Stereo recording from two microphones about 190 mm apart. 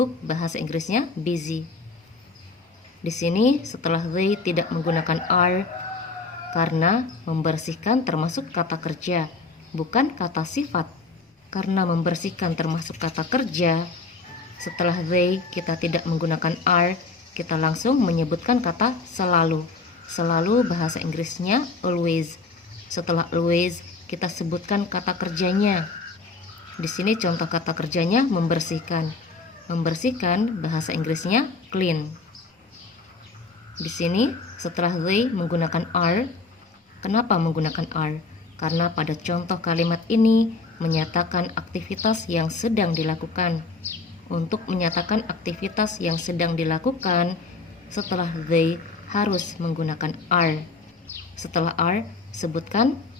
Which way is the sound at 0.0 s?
40° left (ahead or behind).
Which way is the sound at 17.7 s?
40° left (ahead or behind).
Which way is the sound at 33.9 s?
40° left (ahead or behind).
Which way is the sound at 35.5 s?
35° left (ahead or behind).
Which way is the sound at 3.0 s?
40° left (ahead or behind).